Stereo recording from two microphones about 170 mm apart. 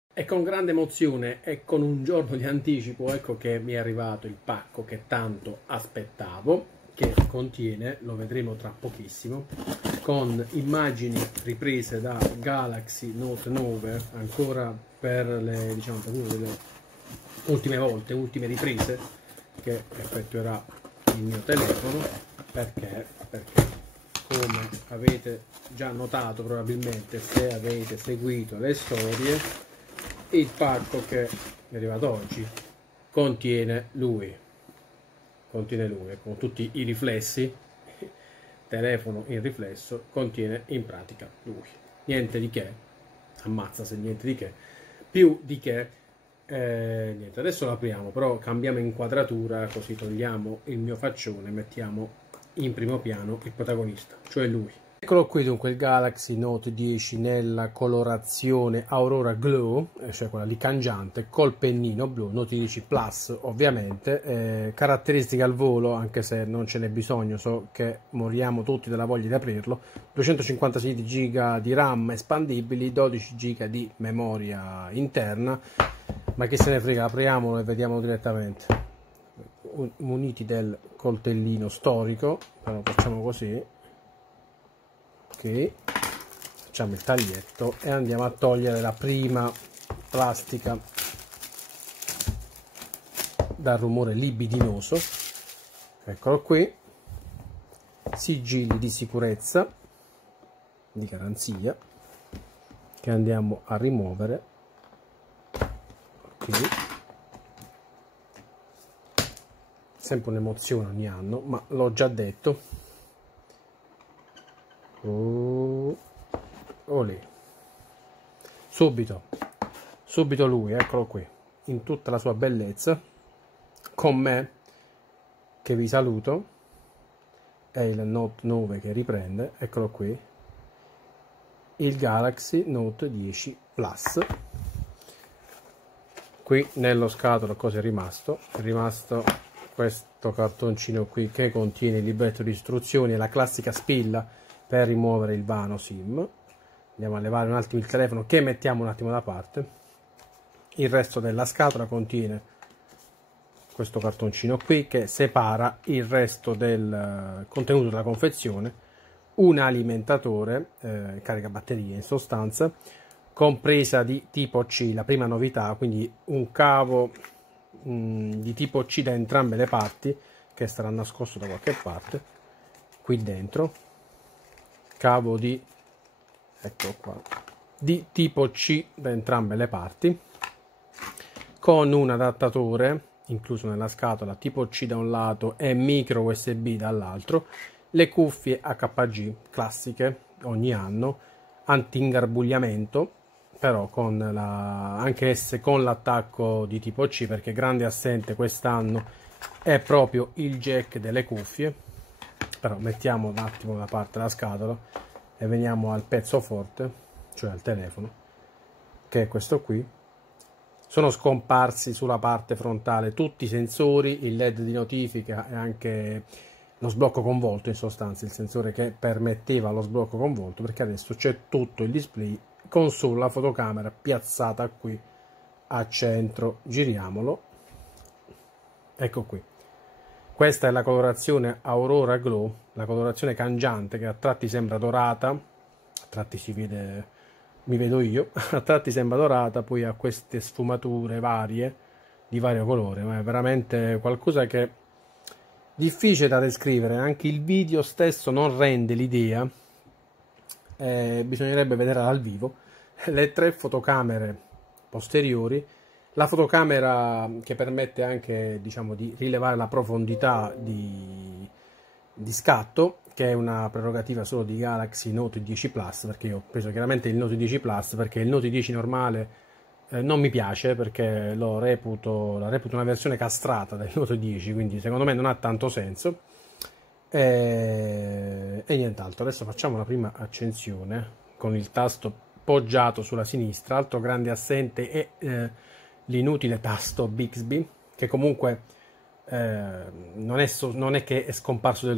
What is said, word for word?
E con grande emozione e con un giorno di anticipo ecco che mi è arrivato il pacco che tanto aspettavo, che contiene, lo vedremo tra pochissimo, con immagini riprese da Galaxy Note nove, ancora per le, diciamo, per una delle ultime volte, ultime riprese che effettuerà il mio telefono. Perché? Perché come avete già notato probabilmente, se avete seguito le storie, il pacco che mi è arrivato oggi contiene lui, contiene lui, con tutti i riflessi, telefono in riflesso, contiene in pratica lui. Niente di che, ammazza se niente di che, più di che, eh, niente. Adesso lo apriamo, però cambiamo inquadratura, così togliamo il mio faccione e mettiamo in primo piano il protagonista, cioè lui. Eccolo qui dunque il Galaxy Note dieci nella colorazione Aurora Glow, cioè quella lì cangiante, col pennino blu, Note dieci Plus ovviamente, eh, caratteristiche al volo, anche se non ce n'è bisogno, so che moriamo tutti dalla voglia di aprirlo, duecentocinquantasei giga di RAM espandibili, dodici giga di memoria interna, ma chi se ne frega, apriamolo e vediamolo direttamente. Muniti del coltellino storico, però facciamo così. Ok, facciamo il taglietto e andiamo a togliere la prima plastica dal rumore libidinoso. Eccolo qui, sigilli di sicurezza, di garanzia, che andiamo a rimuovere. Ok, sempre un'emozione ogni anno, ma l'ho già detto. Oh, olè. Subito, subito lui, eccolo qui, in tutta la sua bellezza, con me che vi saluto, è il Note nove che riprende, eccolo qui, il Galaxy Note dieci Plus. Qui nello scatolo cosa è rimasto? È rimasto questo cartoncino qui che contiene il libretto di istruzioni e la classica spilla per rimuovere il vano SIM. Andiamo a levare un attimo il telefono che mettiamo un attimo da parte. Il resto della scatola contiene questo cartoncino qui che separa il resto del contenuto della confezione, un alimentatore, eh, caricabatterie in sostanza, con presa di tipo C, la prima novità, quindi un cavo mh, di tipo C da entrambe le parti, che sarà nascosto da qualche parte, qui dentro. Cavo di, ecco qua, di tipo C da entrambe le parti, con un adattatore incluso nella scatola tipo C da un lato e micro U S B dall'altro, le cuffie H G classiche ogni anno, anti-ingarbugliamento, però con la, anche esse con l'attacco di tipo C, perché grande assente quest'anno è proprio il jack delle cuffie. Però mettiamo un attimo da parte la scatola e veniamo al pezzo forte, cioè al telefono, che è questo qui. Sono scomparsi sulla parte frontale tutti i sensori, il led di notifica e anche lo sblocco con volto, in sostanza il sensore che permetteva lo sblocco con volto, perché adesso c'è tutto il display con solo la fotocamera piazzata qui a centro. Giriamolo, ecco qui. Questa è la colorazione Aurora Glow, la colorazione cangiante che a tratti sembra dorata, a tratti si vede, mi vedo io, a tratti sembra dorata, poi ha queste sfumature varie, di vario colore, ma è veramente qualcosa che è difficile da descrivere. Anche il video stesso non rende l'idea, eh, bisognerebbe vederla dal vivo. Le tre fotocamere posteriori, la fotocamera che permette anche, diciamo, di rilevare la profondità di, di scatto, che è una prerogativa solo di Galaxy Note dieci Plus, perché io ho preso chiaramente il Note dieci Plus perché il Note dieci normale eh, non mi piace, perché lo reputo, la reputo una versione castrata del Note dieci, quindi secondo me non ha tanto senso. E, e nient'altro. Adesso facciamo la prima accensione con il tasto poggiato sulla sinistra. Altro grande assente è eh, l'inutile tasto Bixby, che comunque eh, non, è so, non è che è scomparso del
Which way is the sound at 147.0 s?
15° right (ahead or behind).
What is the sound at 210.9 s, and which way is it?
Speech, 10° right (ahead or behind).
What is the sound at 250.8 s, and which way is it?
Speech, 20° right (ahead or behind).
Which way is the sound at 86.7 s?
15° right (ahead or behind).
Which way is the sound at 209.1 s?
15° right (ahead or behind).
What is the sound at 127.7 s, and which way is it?
Speech, 20° right (ahead or behind).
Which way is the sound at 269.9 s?
5° right (ahead or behind).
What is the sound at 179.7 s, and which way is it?
Speech, 10° right (ahead or behind).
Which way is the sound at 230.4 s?
15° right (ahead or behind).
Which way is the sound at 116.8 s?
20° right (ahead or behind).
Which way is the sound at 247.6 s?
10° left (ahead or behind).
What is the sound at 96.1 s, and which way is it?
Speech, 20° right (ahead or behind).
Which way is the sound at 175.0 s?
15° right (ahead or behind).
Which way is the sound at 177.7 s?
10° right (ahead or behind).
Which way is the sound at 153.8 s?
15° right (ahead or behind).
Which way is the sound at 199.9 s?
10° right (ahead or behind).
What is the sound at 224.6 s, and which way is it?
Speech, 20° right (ahead or behind).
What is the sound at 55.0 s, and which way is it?
Speech, 20° right (ahead or behind).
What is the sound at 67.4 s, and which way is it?
Speech, 15° right (ahead or behind).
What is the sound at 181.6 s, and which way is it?
Speech, centre (ahead or behind).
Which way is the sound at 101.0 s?
20° right (ahead or behind).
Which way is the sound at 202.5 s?
15° right (ahead or behind).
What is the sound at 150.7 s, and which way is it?
Speech, 15° right (ahead or behind).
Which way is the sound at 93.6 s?
20° right (ahead or behind).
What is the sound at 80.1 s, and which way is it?
Speech, 15° right (ahead or behind).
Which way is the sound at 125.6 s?
20° right (ahead or behind).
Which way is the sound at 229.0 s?
10° right (ahead or behind).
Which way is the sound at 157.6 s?
10° right (ahead or behind).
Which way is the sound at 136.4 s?
10° right (ahead or behind).